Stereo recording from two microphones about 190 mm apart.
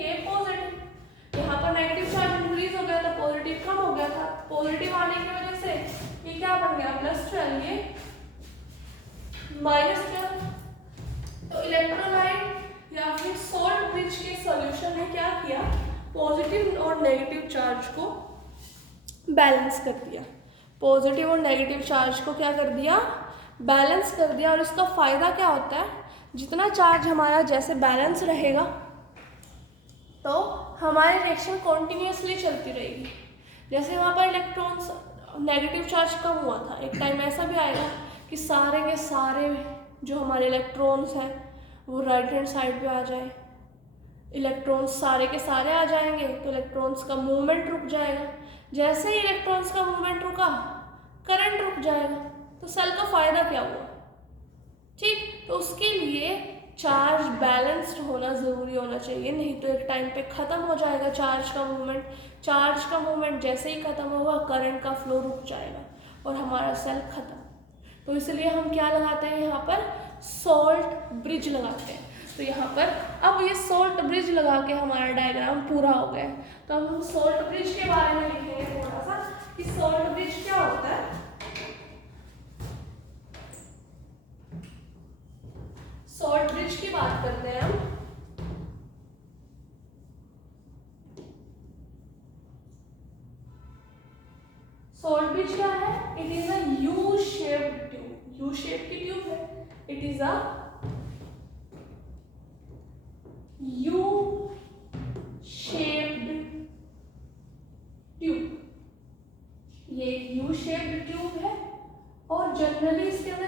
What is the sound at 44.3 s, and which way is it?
A woman's voice, 30° right (ahead or behind).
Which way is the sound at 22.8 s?
30° right (ahead or behind).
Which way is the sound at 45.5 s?
30° right (ahead or behind).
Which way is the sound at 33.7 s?
35° right (ahead or behind).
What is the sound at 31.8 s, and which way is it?
A woman's voice, 30° right (ahead or behind).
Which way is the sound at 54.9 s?
30° right (ahead or behind).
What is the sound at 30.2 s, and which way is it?
A woman's voice, 15° right (ahead or behind).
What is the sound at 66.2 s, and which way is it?
A woman's voice, 30° right (ahead or behind).